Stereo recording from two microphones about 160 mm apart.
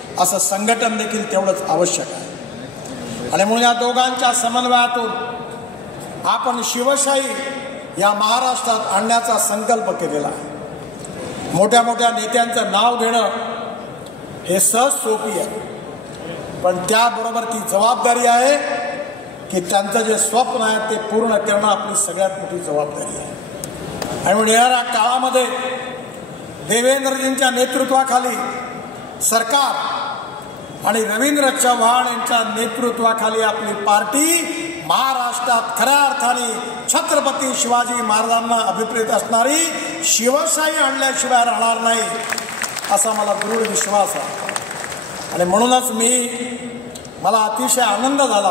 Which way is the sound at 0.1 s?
35° right (ahead or behind).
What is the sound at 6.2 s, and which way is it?
A man's voice, 25° right (ahead or behind).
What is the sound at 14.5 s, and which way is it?
A man's voice, 30° right (ahead or behind).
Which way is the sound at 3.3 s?
35° right (ahead or behind).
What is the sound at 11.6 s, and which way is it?
A man's voice, 30° right (ahead or behind).